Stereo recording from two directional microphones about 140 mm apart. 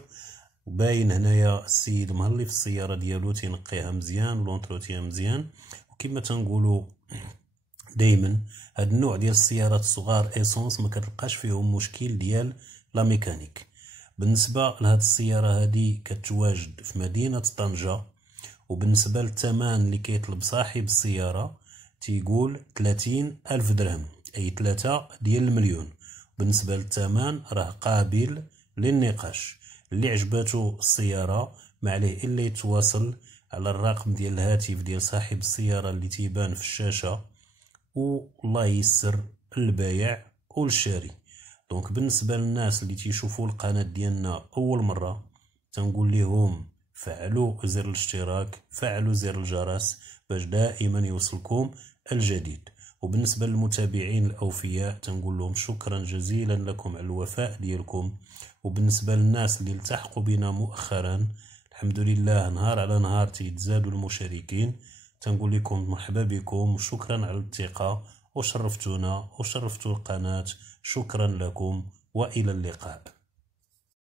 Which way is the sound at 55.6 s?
40° right (ahead or behind).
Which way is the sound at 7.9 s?
35° right (ahead or behind).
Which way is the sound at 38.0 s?
35° right (ahead or behind).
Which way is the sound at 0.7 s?
30° right (ahead or behind).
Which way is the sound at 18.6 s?
40° right (ahead or behind).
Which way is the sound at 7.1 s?
30° right (ahead or behind).